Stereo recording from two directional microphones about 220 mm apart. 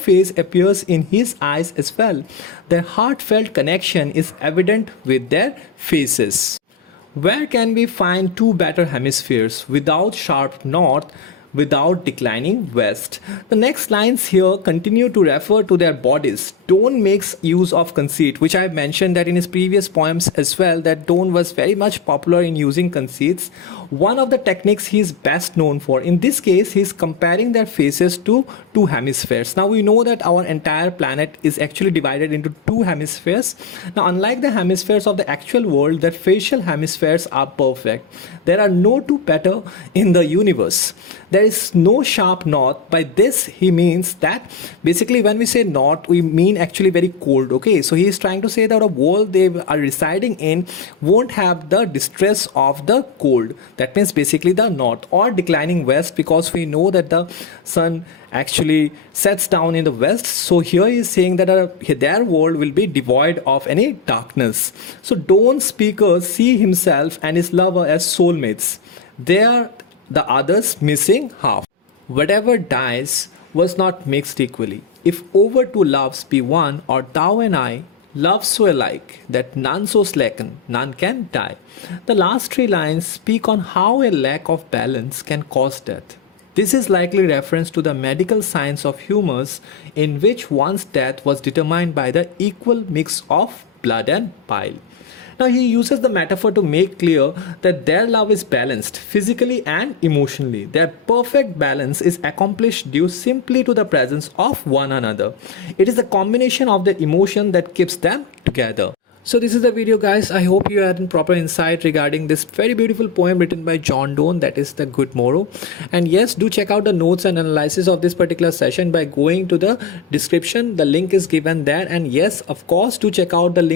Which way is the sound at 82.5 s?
50° left (ahead or behind).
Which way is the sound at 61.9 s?
45° left (ahead or behind).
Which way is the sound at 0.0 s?
45° left (ahead or behind).